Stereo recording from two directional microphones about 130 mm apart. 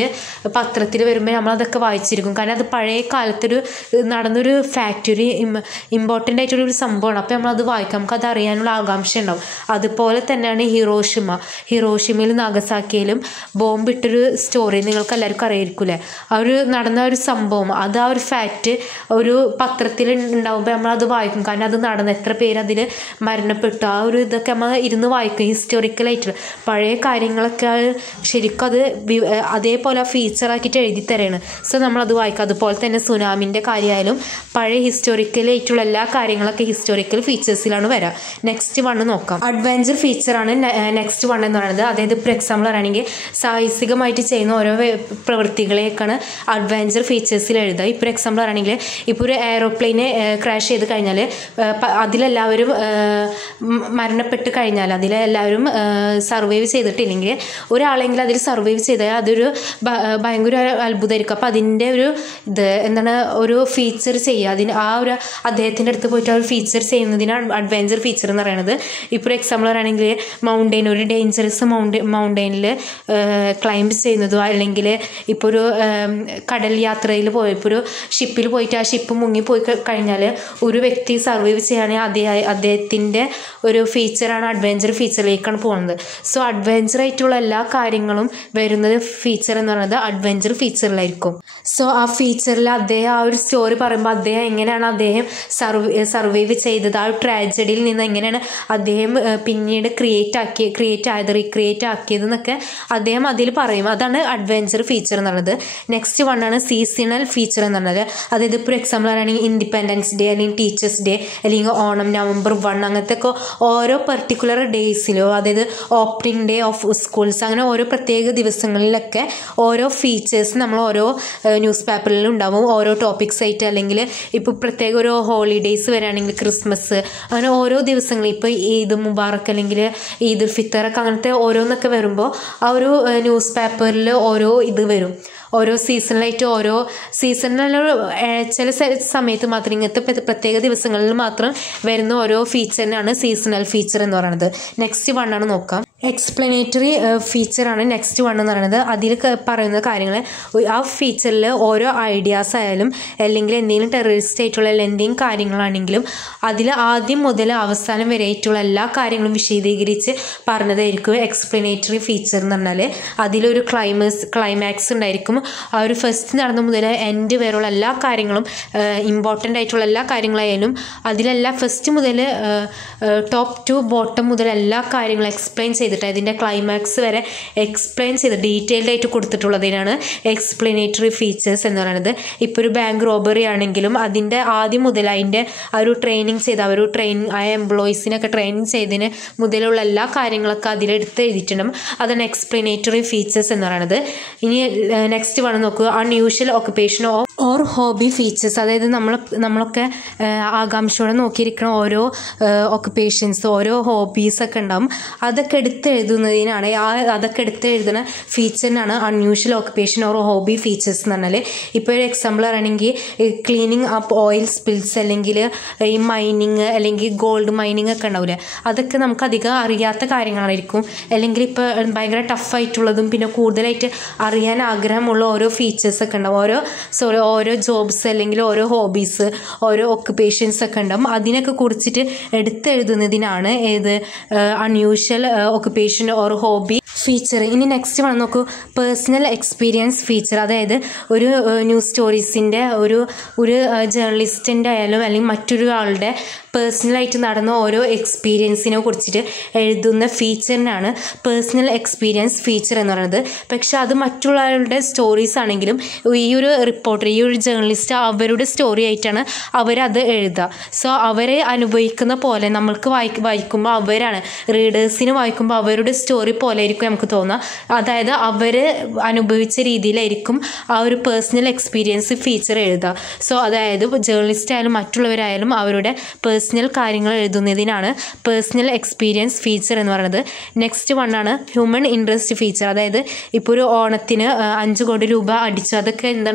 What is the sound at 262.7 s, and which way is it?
A woman's voice, 5° left (ahead or behind).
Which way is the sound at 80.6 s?
5° left (ahead or behind).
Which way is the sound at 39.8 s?
15° right (ahead or behind).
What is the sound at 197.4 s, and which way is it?
A woman's voice, 35° right (ahead or behind).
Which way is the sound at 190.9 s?
10° right (ahead or behind).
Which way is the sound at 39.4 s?
25° right (ahead or behind).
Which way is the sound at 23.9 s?
10° right (ahead or behind).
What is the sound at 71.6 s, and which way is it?
A woman's voice, centre (ahead or behind).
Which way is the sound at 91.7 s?
30° right (ahead or behind).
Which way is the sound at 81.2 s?
15° right (ahead or behind).